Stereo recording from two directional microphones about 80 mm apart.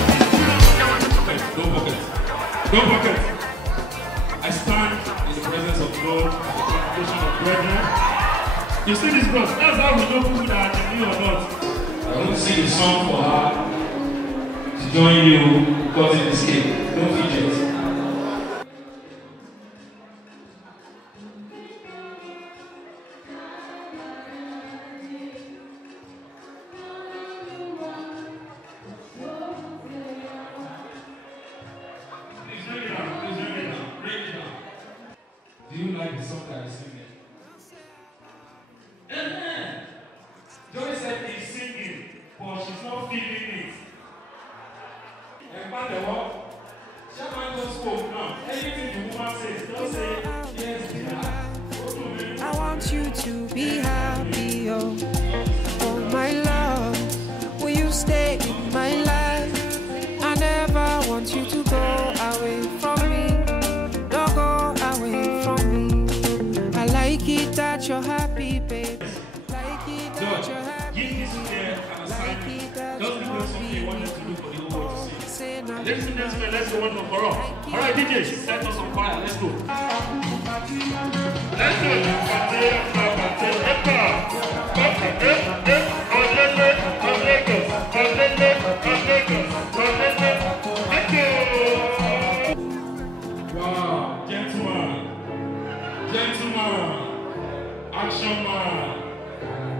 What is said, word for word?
Go buckets. Go buckets. I stand in the presence of God at the congregation of brethren. You see this bros? That's how we know people that are genuine or not. I don't sing a song for her to join you because it is cake. Don't fidget. Do you like the song that I sing? Uh-huh. Joy said he's singing, but she's not feeling it. And by the way, Shaman just spoke now. Anything the woman says, don't say, yes, dear. I want you to be happy, oh, oh my love. Will you stay in my life? I never want you to go away from me. Don't go away from me. I like it that you're happy, baby. Like it that you're happy. Give this in there an assignment. Just because something you wanted to do for the whole world to see. Ladies and gentlemen, let's go one more for all. Alright, D Js, set us on fire. Let's go. Let's go. Wow, gentlemen. Gentlemen. Action man.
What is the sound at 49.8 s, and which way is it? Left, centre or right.
Music, centre.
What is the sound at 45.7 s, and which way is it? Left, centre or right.
A man's voice, centre.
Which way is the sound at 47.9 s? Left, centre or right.
Centre.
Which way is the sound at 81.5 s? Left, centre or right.
Centre.